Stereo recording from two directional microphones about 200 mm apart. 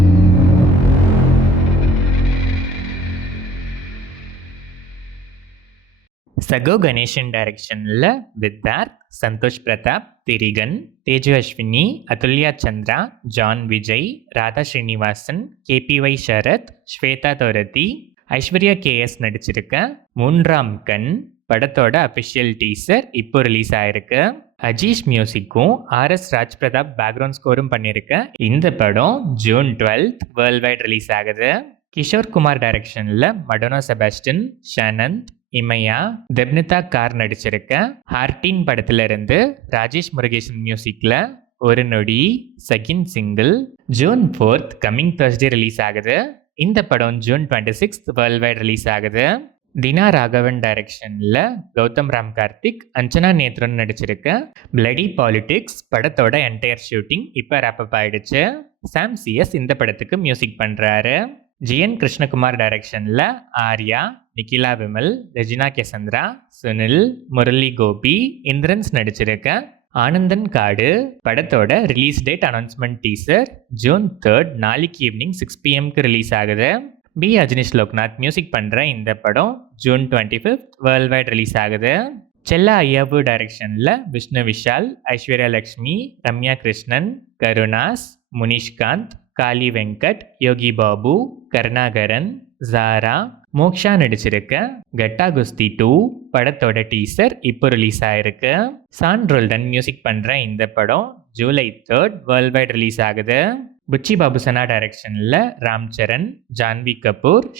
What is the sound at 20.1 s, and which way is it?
Speech, 30° right (ahead or behind).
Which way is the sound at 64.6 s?
50° right (ahead or behind).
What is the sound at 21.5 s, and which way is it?
Speech, 50° right (ahead or behind).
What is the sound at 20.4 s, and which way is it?
Speech, 50° right (ahead or behind).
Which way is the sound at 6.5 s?
50° right (ahead or behind).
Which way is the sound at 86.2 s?
50° right (ahead or behind).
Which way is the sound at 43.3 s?
45° right (ahead or behind).